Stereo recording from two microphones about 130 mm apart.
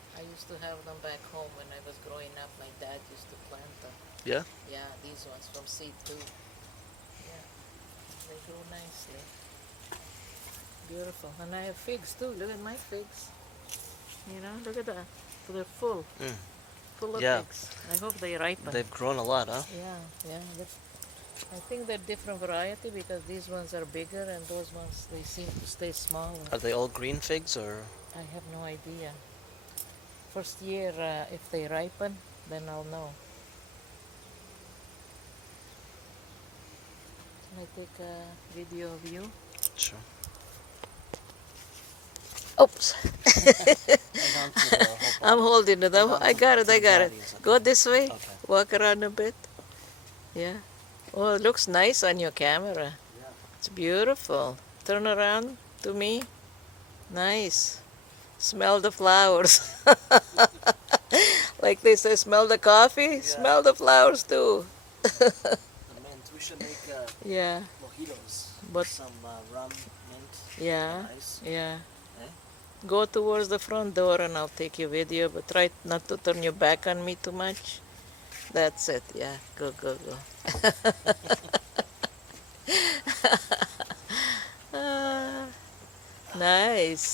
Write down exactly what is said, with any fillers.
I used to have them back home when I was growing up. My dad used to plant them. Yeah? Yeah, these ones from seed too. Yeah, they grow nicely. Beautiful. And I have figs too. Look at my figs. You know, look at that. They're full. Mm. Full of yeah. figs. I hope they ripen. They've grown a lot, huh? Yeah, yeah. That's, I think they're different variety because these ones are bigger and those ones, they seem to stay smaller. Are they all green figs or? I have no idea. First year, uh, if they ripen, then I'll know. Can I take a video of you? Sure. Oops. I'm holding it. I'm, I got it, I got it. Go this way. Okay. Walk around a bit. Yeah. Oh, it looks nice on your camera. Yeah. It's beautiful. Turn around to me. Nice. Smell the flowers. Like they say, smell the coffee, yeah. Smell the flowers too. The mint. We should make uh, yeah. mojitos. But some uh, rum, mint, yeah, ice. Yeah. Eh? Go towards the front door and I'll take your video, but try not to turn your back on me too much. That's it. Yeah. Go, go, go. uh, nice.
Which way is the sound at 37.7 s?
35° left (ahead or behind).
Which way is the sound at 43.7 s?
30° left (ahead or behind).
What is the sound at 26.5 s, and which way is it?
Speech, 15° left (ahead or behind).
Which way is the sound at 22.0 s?
20° right (ahead or behind).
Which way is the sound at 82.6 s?
30° left (ahead or behind).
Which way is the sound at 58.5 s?
25° left (ahead or behind).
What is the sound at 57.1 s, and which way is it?
Speech, 25° left (ahead or behind).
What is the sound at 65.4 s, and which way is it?
Speech, 25° left (ahead or behind).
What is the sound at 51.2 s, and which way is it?
Speech, 30° left (ahead or behind).